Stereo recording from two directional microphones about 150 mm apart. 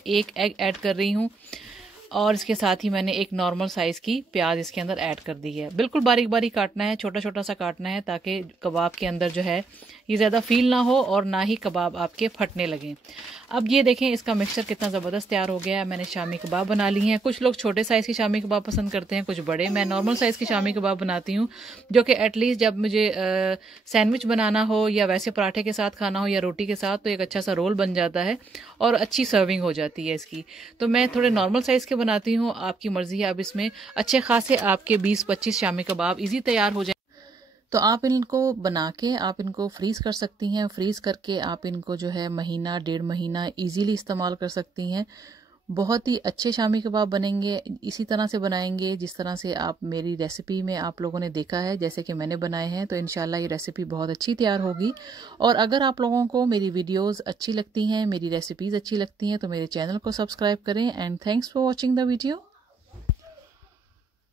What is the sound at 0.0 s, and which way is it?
Speech, centre (ahead or behind).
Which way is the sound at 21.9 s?
5° right (ahead or behind).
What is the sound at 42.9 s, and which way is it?
Speech, 30° right (ahead or behind).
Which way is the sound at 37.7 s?
25° right (ahead or behind).